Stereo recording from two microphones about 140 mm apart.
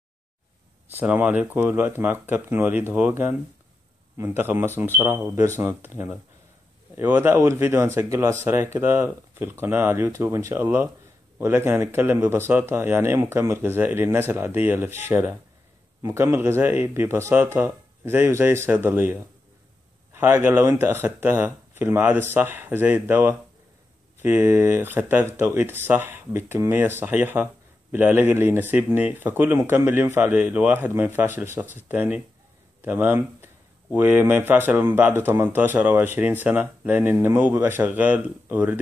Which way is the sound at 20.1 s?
15° right (ahead or behind).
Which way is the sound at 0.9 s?
10° right (ahead or behind).